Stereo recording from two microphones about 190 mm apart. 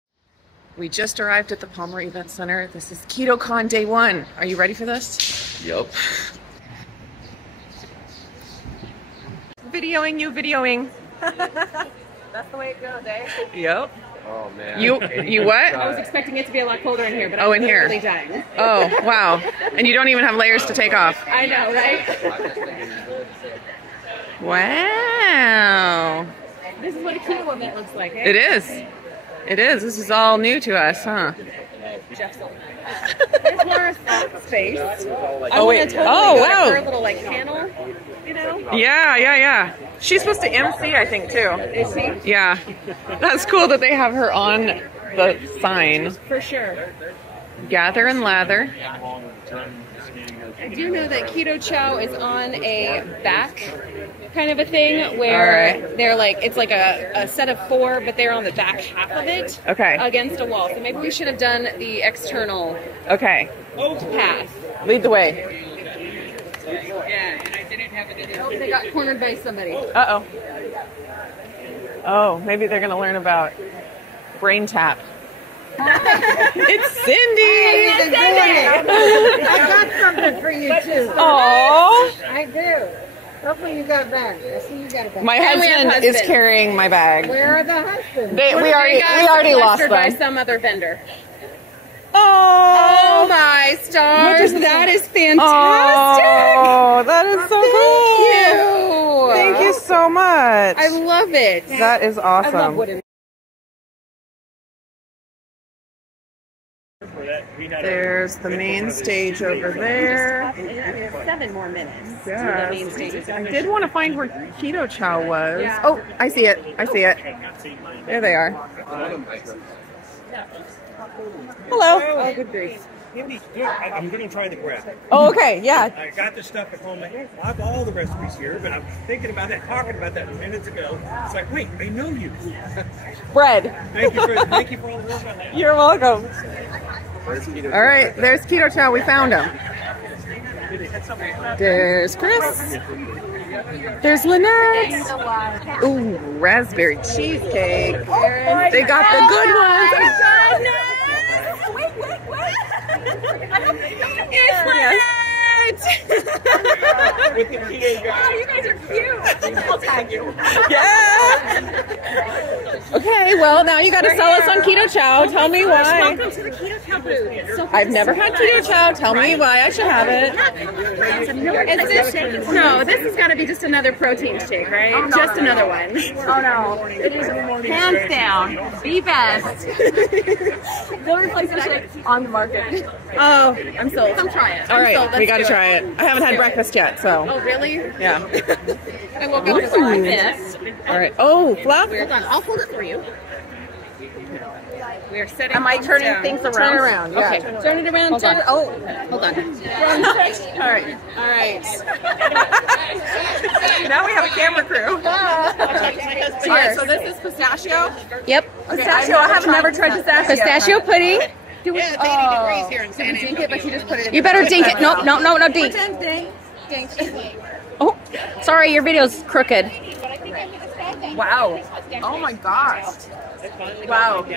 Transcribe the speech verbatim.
We just arrived at the Palmer Event Center. This is KetoCon day one. Are you ready for this? Yup. Videoing you, videoing. That's the way it goes, eh? Yep. Oh man. You you what? I was expecting it to be a lot colder in here, but oh, I'm in here. Really dying. Oh wow! And you don't even have layers to take off. I know, right? Wow. This is what a keto event looks like. Eh? It is. It is. This is all new to us, huh? Jeff's There's more space. Oh wait. Totally oh wow. Her little like panel, you know? Yeah, yeah, yeah. She's supposed to M C, I think, too. Is she? Yeah. That's cool that they have her on the sign. For sure. Gather and lather. I do know that Keto Chow is on a back kind of a thing where right. they're like, it's like a, a set of four, but they're on the back half of it. Okay. Against a wall. So maybe we should have done the external okay. path. Lead the way. Yeah, and I didn't have it. Oh, they got cornered by somebody. Uh-oh. Oh, maybe they're going to learn about brain tap. It's Cindy! Cindy! I got something for you, too. Aww. I do. Hopefully you got a bag. I see you got a bag. My husband, husband is carrying my bag. Where are the husbands? They, we already, we already lost them. By some other vendor. Oh, oh my stars! That is fantastic! Oh, that is so cool! Thank you! Thank you so much! I love it! That is awesome! I love wooden. There's the main stage over there. Seven more minutes. Yeah. The main stage. I did want to find where Keto Chow was. Yeah. Oh, I see it. I see it. There they are. Hello. Oh, good grief. I'm going to try the bread. Oh, okay, yeah. I got the stuff at home. I have all the recipes here, but I'm thinking about that, talking about that minutes ago. It's like, wait, I know you. Bread. Thank you for, thank you for all the work on that. You're welcome. All right, there's Keto Chow. We found him. There's Chris. There's Lynette. Ooh, raspberry cheesecake. They got the good ones. Wait, wait, wait. It's Lynette. Oh, you guys are cute. I'll tag you. Yeah. Okay, well, now you got to sell us on Keto Chow. Tell me why. Welcome to the Keto Chow booth. So I've never had Keto Chow. Tell me why I should have it. Is this, no, this has got to be just another protein shake, right? Oh, no, just no, another no. one. Oh, no. It is hands down the best. They'll replace the shake on the market. Oh, I'm sold. Come try it. All right, sold. We got to try it. I haven't had breakfast yet, so. Oh, really? Yeah. I woke up with like this. All right. Oh, Fluff. Hold on. I'll hold it for you. We are setting. Am I turning down. things around? Turn around. Yeah. Okay. Turn, turn it around. Hold turn on. It. Oh, hold on. All right. All right. Now we have a camera crew. Cheers. All right, so this is pistachio. Yep. Okay, pistachio. I have never tried pistachio. Pistachio pudding. Do we? Yeah, it's eighty oh. degrees here in San Antonio. Dink it, but you just put it in. You better dink it. No, no, no, no, dink. Dink. Dink. Oh, sorry, your video's crooked. Wow. Oh my gosh. Wow.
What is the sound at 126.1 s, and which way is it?
A man's voice, 75° left (ahead or behind).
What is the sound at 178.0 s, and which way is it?
Speech, 10° right (ahead or behind).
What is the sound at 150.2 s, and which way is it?
Hubbub, 90° left.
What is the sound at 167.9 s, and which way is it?
A woman's voice, 30° left (ahead or behind).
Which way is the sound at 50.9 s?
90° left.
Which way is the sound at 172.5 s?
85° left.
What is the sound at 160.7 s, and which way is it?
A woman's voice, 20° left (ahead or behind).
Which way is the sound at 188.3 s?
75° left (ahead or behind).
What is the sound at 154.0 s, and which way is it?
Chatter, 65° left (ahead or behind).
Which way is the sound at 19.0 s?
Centre (ahead or behind).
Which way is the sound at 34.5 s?
40° right (ahead or behind).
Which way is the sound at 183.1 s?
90° left.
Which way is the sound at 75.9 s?
90° left.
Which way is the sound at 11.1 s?
15° left (ahead or behind).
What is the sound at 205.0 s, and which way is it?
Speech, 20° right (ahead or behind).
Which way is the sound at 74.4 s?
10° left (ahead or behind).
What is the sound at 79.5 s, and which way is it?
A woman's voice, 25° left (ahead or behind).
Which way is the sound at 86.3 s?
40° left (ahead or behind).